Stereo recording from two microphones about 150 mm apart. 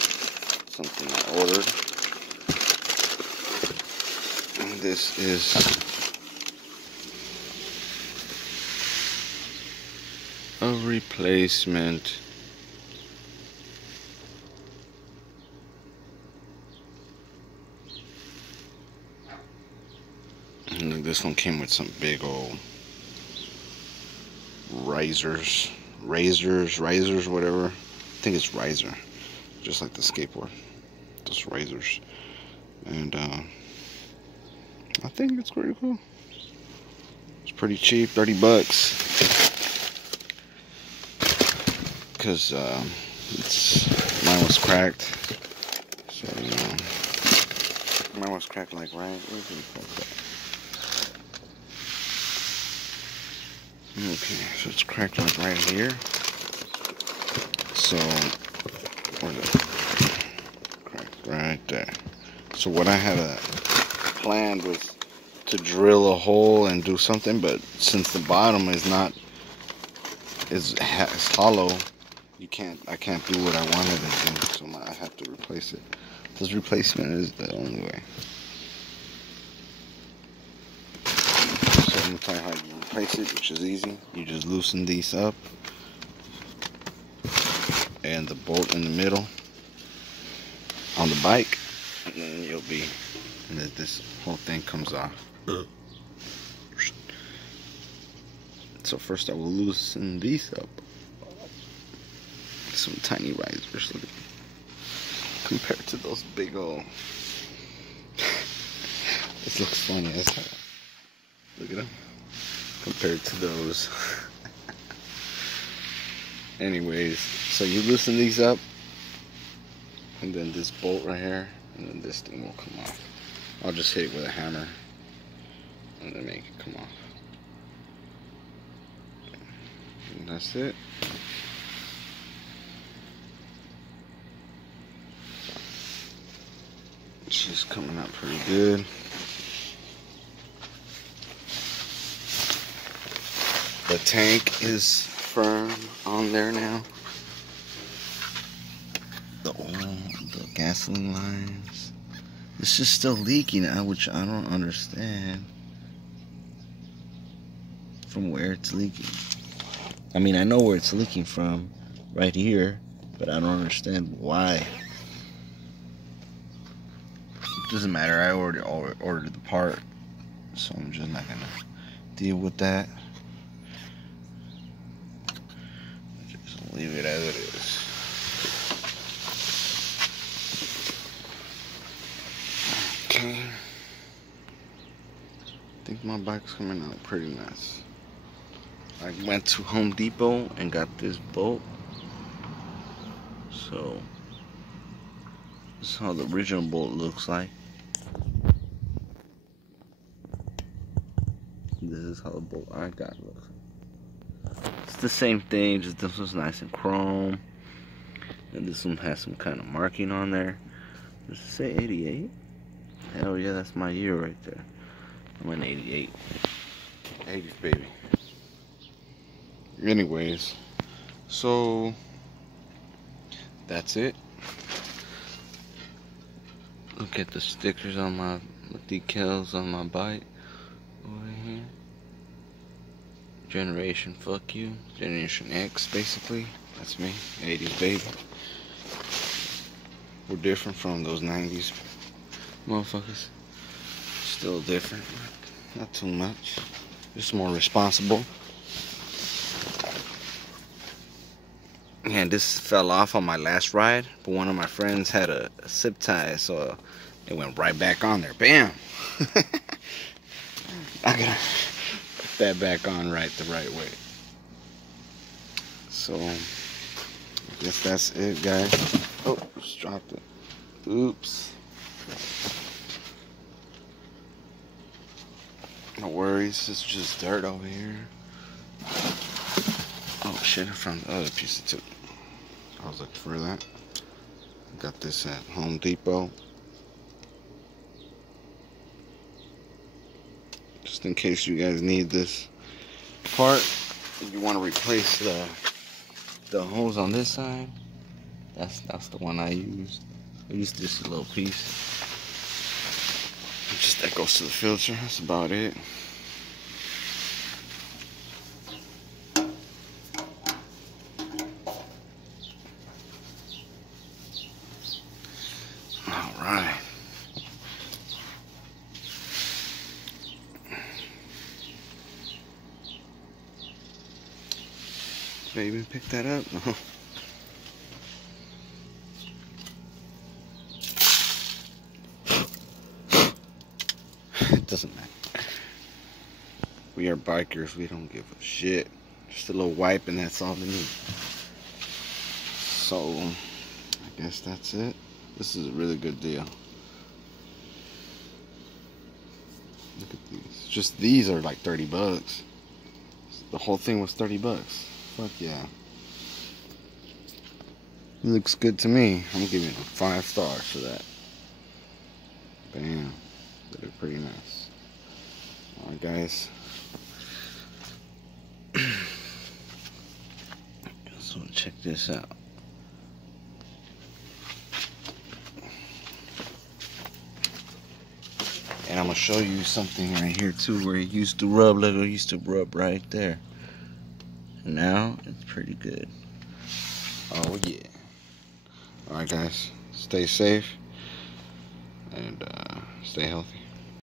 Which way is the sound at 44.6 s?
15° left (ahead or behind).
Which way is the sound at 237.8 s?
25° left (ahead or behind).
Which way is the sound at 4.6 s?
20° left (ahead or behind).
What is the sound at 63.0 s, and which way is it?
Crumpling, 5° left (ahead or behind).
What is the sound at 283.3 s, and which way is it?
Speech, 5° right (ahead or behind).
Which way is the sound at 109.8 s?
30° left (ahead or behind).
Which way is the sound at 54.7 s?
10° left (ahead or behind).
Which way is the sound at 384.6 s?
20° right (ahead or behind).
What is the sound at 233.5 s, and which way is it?
Speech, 10° right (ahead or behind).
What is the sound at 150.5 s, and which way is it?
Speech, 5° right (ahead or behind).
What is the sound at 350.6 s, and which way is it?
Speech, 10° left (ahead or behind).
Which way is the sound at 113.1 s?
5° right (ahead or behind).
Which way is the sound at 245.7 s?
25° left (ahead or behind).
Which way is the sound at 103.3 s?
10° right (ahead or behind).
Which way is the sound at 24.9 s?
Centre (ahead or behind).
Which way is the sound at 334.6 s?
35° left (ahead or behind).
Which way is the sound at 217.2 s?
20° left (ahead or behind).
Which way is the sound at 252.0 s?
10° left (ahead or behind).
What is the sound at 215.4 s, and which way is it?
Speech, 20° left (ahead or behind).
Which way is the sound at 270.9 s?
30° right (ahead or behind).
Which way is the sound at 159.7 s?
40° right (ahead or behind).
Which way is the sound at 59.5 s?
5° left (ahead or behind).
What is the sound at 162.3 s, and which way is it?
Speech, 35° right (ahead or behind).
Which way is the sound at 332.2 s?
60° left (ahead or behind).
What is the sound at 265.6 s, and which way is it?
Rub, centre (ahead or behind).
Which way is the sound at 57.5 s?
5° left (ahead or behind).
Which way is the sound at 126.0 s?
15° left (ahead or behind).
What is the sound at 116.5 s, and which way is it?
Speech, 5° left (ahead or behind).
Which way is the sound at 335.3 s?
25° left (ahead or behind).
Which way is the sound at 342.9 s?
Centre (ahead or behind).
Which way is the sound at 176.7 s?
Centre (ahead or behind).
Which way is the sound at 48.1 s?
5° right (ahead or behind).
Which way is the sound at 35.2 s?
15° left (ahead or behind).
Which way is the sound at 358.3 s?
25° left (ahead or behind).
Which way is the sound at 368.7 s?
Centre (ahead or behind).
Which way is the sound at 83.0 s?
15° right (ahead or behind).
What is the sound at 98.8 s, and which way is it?
Speech, 10° right (ahead or behind).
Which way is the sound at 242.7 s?
35° right (ahead or behind).